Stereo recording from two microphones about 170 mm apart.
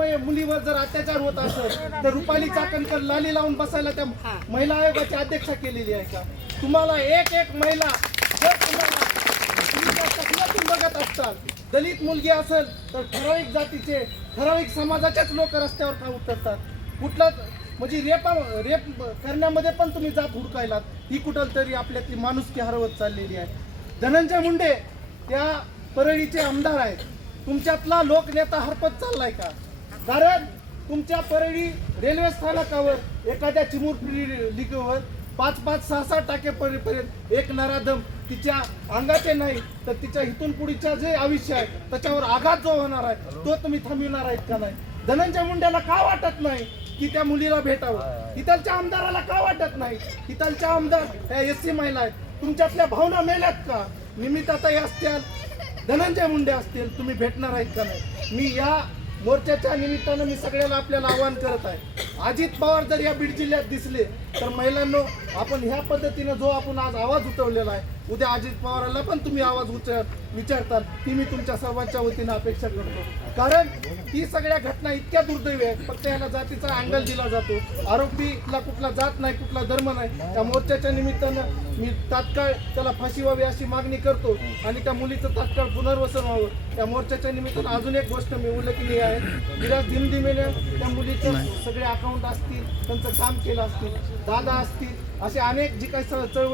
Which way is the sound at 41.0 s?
35° right (ahead or behind).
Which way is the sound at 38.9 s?
35° right (ahead or behind).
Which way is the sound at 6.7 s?
35° right (ahead or behind).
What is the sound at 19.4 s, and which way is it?
Speech, 35° right (ahead or behind).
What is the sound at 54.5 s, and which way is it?
Speech, 30° right (ahead or behind).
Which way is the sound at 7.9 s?
55° right (ahead or behind).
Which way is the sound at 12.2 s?
35° right (ahead or behind).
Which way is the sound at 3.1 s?
30° right (ahead or behind).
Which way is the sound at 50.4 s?
25° right (ahead or behind).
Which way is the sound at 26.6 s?
25° right (ahead or behind).